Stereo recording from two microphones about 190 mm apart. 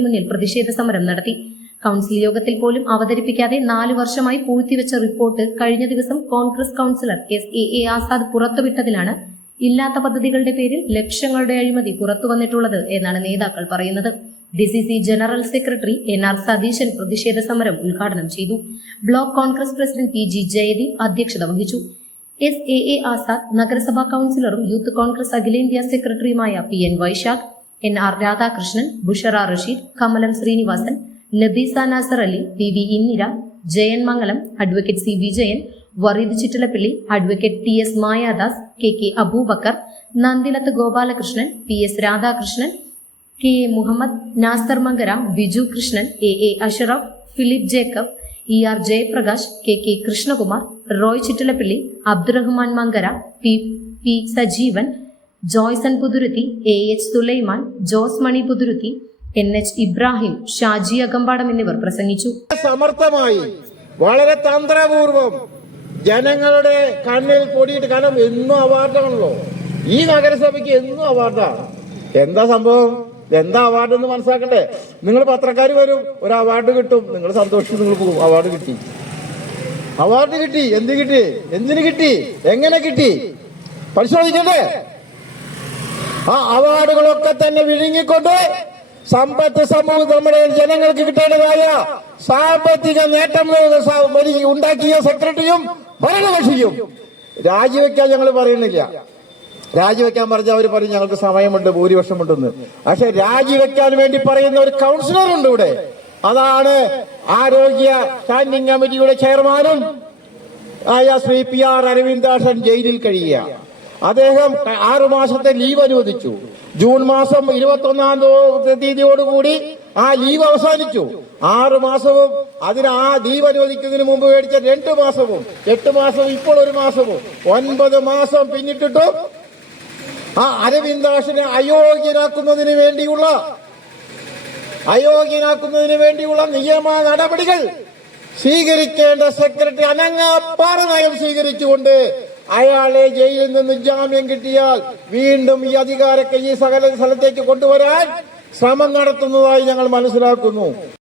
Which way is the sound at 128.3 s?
60° right (ahead or behind).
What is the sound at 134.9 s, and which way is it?
A man's voice, 65° right (ahead or behind).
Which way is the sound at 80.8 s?
20° right (ahead or behind).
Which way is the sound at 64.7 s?
60° right (ahead or behind).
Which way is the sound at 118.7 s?
50° right (ahead or behind).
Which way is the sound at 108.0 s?
50° right (ahead or behind).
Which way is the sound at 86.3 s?
60° right (ahead or behind).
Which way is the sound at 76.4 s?
50° right (ahead or behind).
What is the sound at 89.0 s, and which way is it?
A man's voice, 60° right (ahead or behind).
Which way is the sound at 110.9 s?
45° right (ahead or behind).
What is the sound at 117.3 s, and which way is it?
A man's voice, 50° right (ahead or behind).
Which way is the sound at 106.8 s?
55° right (ahead or behind).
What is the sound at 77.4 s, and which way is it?
Speech, 40° right (ahead or behind).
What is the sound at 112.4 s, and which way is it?
A man's voice, 55° right (ahead or behind).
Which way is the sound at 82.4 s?
50° right (ahead or behind).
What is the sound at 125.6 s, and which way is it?
A man's voice, 50° right (ahead or behind).